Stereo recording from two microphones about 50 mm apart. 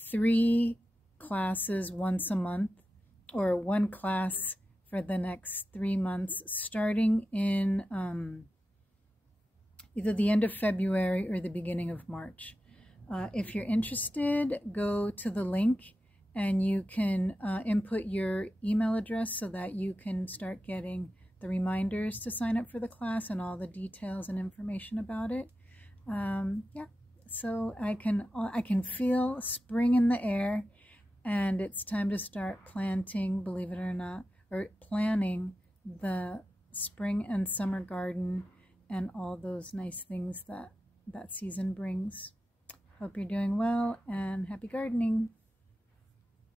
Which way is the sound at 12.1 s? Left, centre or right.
Left.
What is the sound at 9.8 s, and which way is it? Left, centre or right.
Speech, left.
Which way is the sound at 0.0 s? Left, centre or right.
Left.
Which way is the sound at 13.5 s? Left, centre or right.
Left.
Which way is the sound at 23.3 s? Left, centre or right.
Left.